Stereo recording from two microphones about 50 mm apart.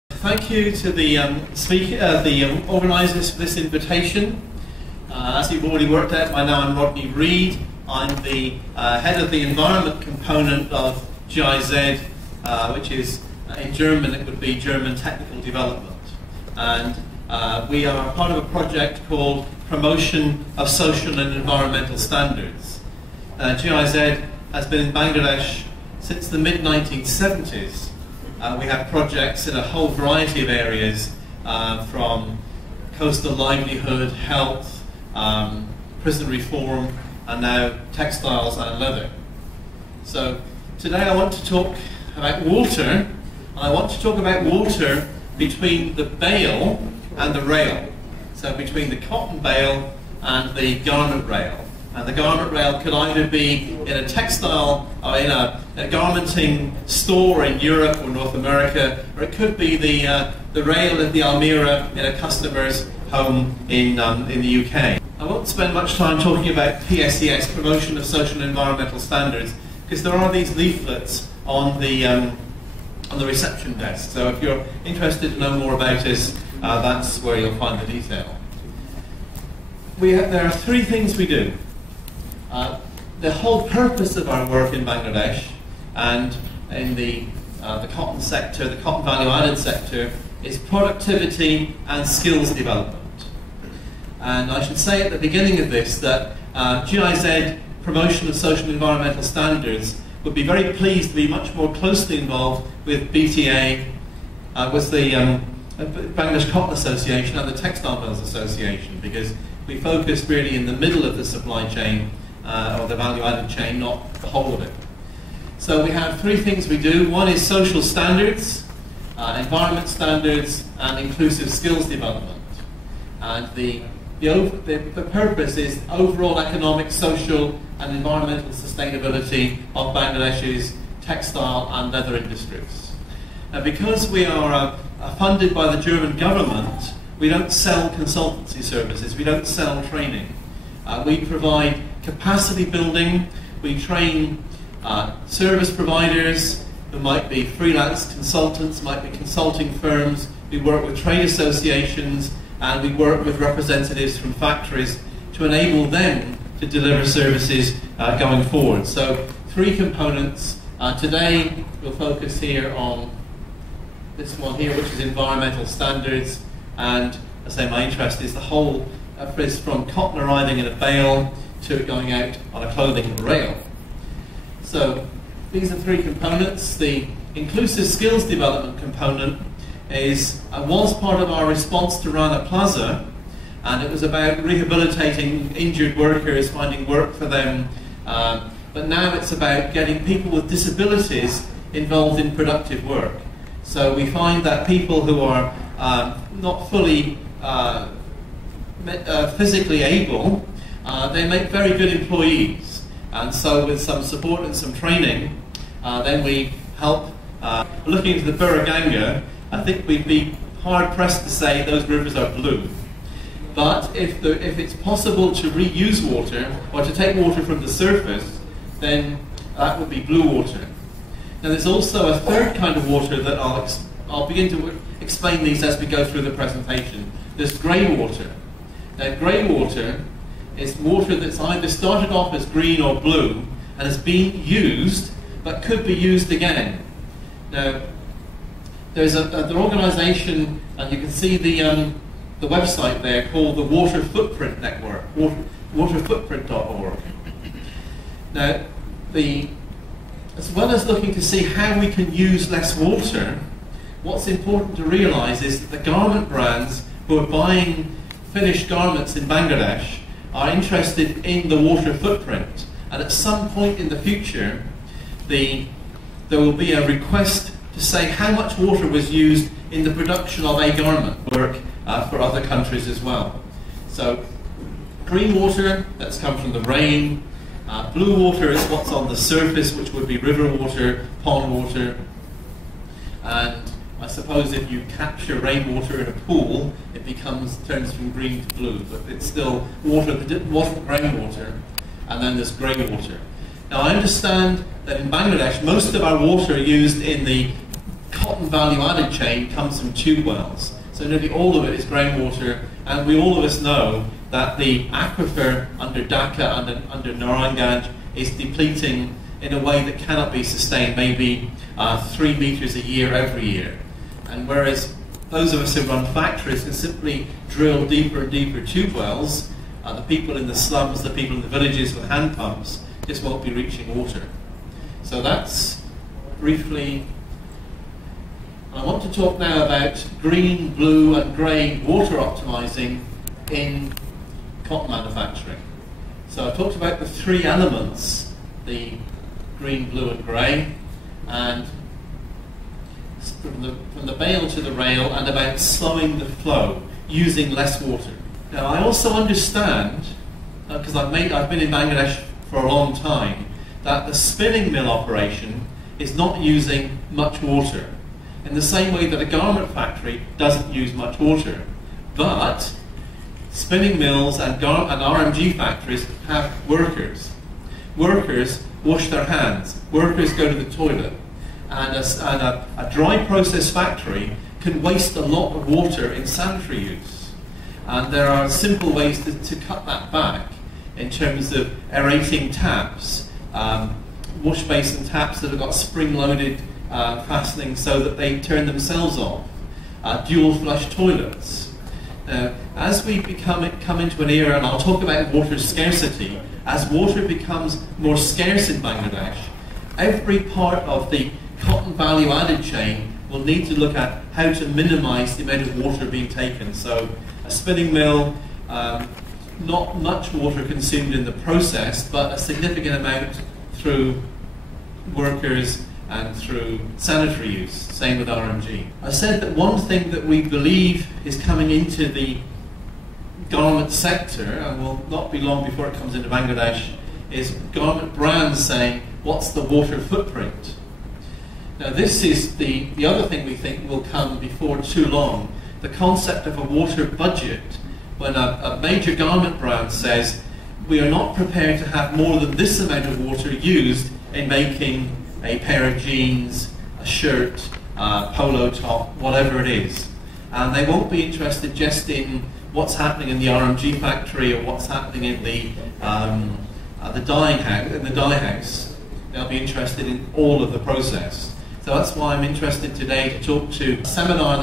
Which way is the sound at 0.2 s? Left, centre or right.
Centre.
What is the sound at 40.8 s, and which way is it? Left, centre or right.
A man's voice, centre.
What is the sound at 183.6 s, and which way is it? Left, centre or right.
A man's voice, centre.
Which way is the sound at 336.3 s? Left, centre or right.
Centre.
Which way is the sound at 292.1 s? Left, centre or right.
Centre.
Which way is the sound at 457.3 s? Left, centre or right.
Centre.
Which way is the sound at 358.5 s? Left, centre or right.
Centre.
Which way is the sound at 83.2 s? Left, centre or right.
Centre.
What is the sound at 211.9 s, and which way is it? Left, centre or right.
Speech, centre.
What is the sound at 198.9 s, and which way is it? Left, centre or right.
A man's voice, centre.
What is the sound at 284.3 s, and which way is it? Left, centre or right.
A man's voice, centre.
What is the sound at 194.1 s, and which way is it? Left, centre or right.
A man's voice, centre.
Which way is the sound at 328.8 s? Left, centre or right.
Centre.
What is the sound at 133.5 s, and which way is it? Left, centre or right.
A man's voice, centre.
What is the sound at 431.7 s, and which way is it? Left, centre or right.
A man's voice, centre.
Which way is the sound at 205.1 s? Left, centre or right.
Centre.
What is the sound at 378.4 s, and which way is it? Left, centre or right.
Speech, centre.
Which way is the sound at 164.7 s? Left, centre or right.
Right.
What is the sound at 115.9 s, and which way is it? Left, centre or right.
A man's voice, centre.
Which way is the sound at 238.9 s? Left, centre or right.
Centre.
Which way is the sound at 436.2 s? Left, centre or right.
Centre.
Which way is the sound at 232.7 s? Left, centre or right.
Centre.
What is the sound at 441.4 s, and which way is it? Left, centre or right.
A man's voice, centre.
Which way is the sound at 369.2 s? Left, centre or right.
Centre.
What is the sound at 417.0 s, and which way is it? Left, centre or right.
A man's voice, centre.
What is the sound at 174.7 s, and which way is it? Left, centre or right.
A man's voice, centre.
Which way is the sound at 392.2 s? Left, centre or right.
Centre.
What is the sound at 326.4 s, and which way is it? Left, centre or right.
A man's voice, centre.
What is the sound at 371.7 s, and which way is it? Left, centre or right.
A man's voice, centre.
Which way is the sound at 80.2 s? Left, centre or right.
Centre.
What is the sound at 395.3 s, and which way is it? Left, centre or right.
A man's voice, centre.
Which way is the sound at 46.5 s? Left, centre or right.
Centre.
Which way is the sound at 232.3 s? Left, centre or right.
Centre.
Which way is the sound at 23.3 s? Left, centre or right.
Centre.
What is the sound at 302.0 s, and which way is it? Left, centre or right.
A man's voice, centre.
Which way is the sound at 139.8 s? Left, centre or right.
Centre.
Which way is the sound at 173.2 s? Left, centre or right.
Centre.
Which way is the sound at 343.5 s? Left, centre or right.
Centre.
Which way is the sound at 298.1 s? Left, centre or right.
Centre.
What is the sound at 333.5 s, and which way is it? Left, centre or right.
A man's voice, centre.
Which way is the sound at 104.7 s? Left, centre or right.
Centre.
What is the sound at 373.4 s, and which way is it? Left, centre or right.
Speech, centre.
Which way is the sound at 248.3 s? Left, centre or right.
Centre.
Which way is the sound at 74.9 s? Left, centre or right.
Centre.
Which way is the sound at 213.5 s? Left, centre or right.
Centre.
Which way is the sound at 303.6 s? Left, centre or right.
Centre.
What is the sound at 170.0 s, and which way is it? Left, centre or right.
A man's voice, centre.